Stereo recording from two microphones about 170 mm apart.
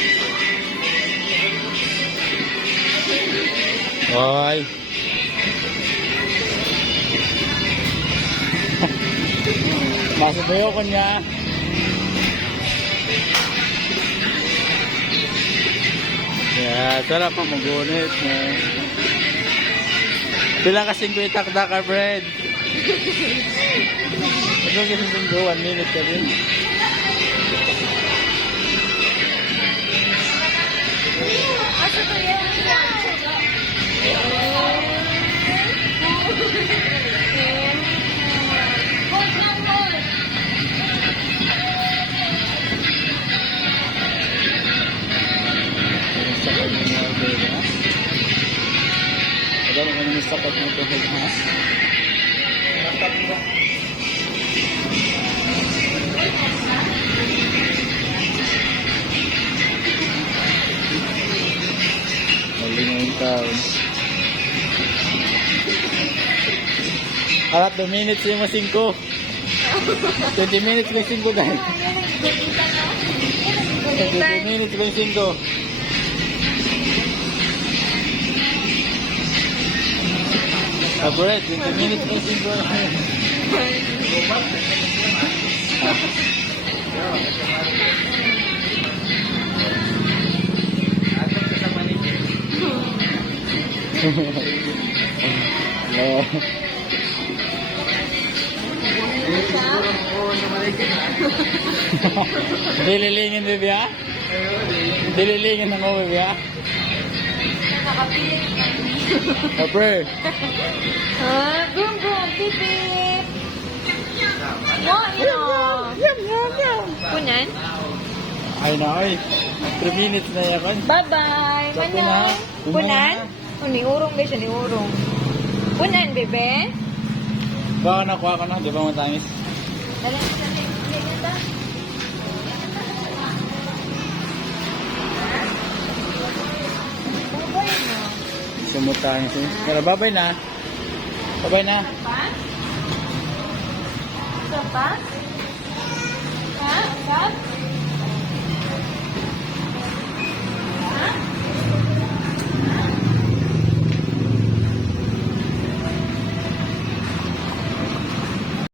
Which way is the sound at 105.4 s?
30° right (ahead or behind).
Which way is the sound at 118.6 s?
15° right (ahead or behind).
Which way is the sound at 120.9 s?
35° right (ahead or behind).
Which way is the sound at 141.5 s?
25° right (ahead or behind).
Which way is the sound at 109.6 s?
25° right (ahead or behind).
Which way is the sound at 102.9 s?
35° right (ahead or behind).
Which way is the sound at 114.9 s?
20° right (ahead or behind).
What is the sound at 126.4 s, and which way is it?
A woman's voice, 20° right (ahead or behind).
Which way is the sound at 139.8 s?
20° right (ahead or behind).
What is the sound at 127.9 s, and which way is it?
Speech, 30° right (ahead or behind).